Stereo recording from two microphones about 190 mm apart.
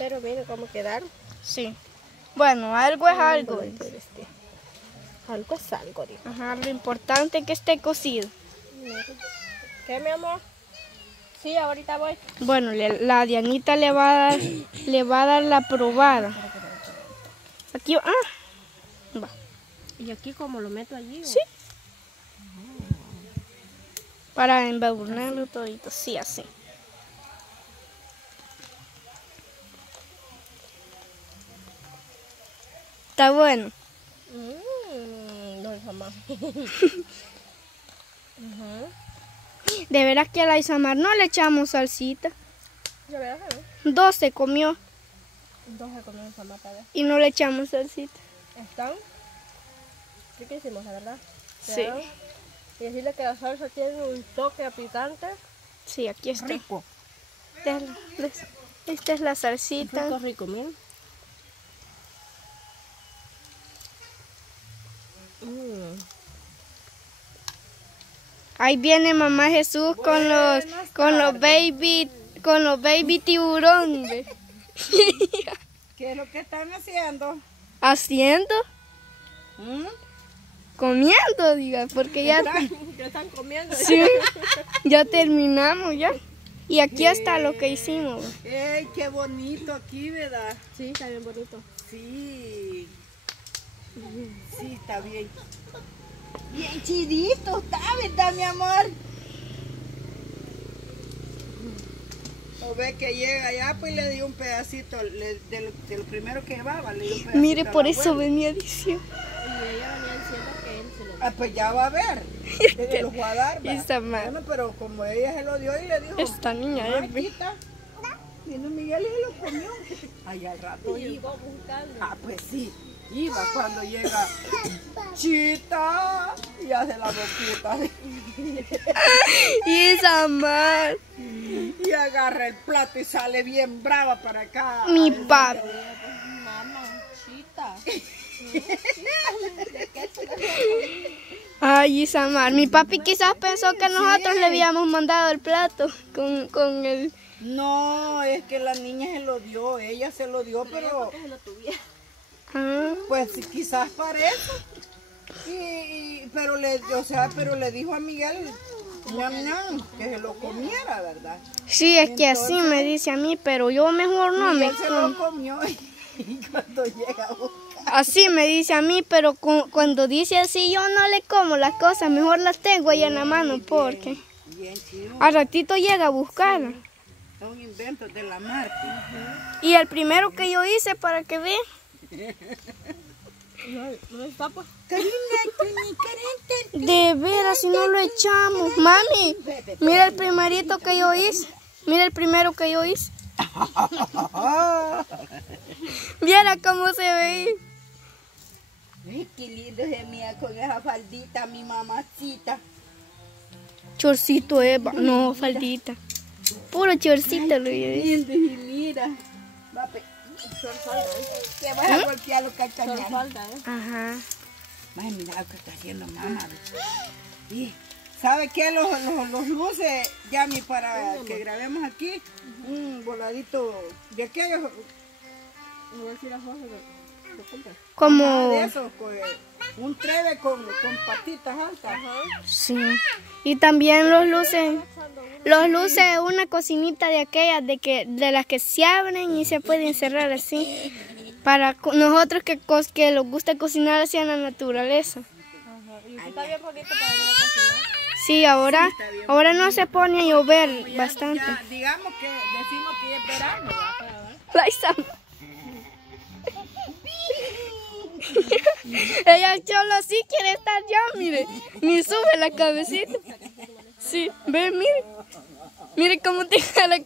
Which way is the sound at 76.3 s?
35° right (ahead or behind).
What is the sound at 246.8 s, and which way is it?
Speech, 65° right (ahead or behind).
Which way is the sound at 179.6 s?
5° right (ahead or behind).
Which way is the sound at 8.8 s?
10° right (ahead or behind).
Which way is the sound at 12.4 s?
5° left (ahead or behind).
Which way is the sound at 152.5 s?
5° right (ahead or behind).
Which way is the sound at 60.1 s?
25° left (ahead or behind).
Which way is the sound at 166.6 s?
20° right (ahead or behind).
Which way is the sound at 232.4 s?
10° right (ahead or behind).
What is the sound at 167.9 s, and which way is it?
A woman's voice, 5° right (ahead or behind).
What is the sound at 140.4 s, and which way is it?
Speech, 5° left (ahead or behind).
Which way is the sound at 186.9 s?
25° right (ahead or behind).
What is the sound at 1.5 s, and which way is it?
Speech, centre (ahead or behind).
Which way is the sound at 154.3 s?
10° right (ahead or behind).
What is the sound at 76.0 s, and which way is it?
Speech, 50° right (ahead or behind).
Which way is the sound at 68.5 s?
5° right (ahead or behind).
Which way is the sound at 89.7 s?
60° right (ahead or behind).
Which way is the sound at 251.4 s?
50° right (ahead or behind).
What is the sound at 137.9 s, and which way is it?
Speech, 65° right (ahead or behind).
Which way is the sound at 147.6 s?
40° right (ahead or behind).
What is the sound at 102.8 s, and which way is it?
Speech, 60° right (ahead or behind).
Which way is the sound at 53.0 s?
25° right (ahead or behind).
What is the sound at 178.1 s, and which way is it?
Speech, 40° right (ahead or behind).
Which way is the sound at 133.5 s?
60° right (ahead or behind).